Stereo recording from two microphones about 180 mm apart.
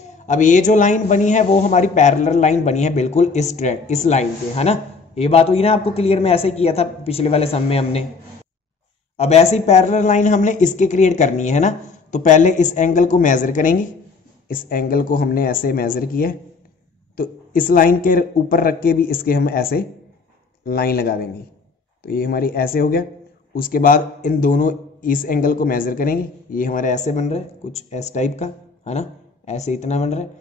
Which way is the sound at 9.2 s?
35° left (ahead or behind).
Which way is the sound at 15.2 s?
50° left (ahead or behind).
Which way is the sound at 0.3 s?
45° left (ahead or behind).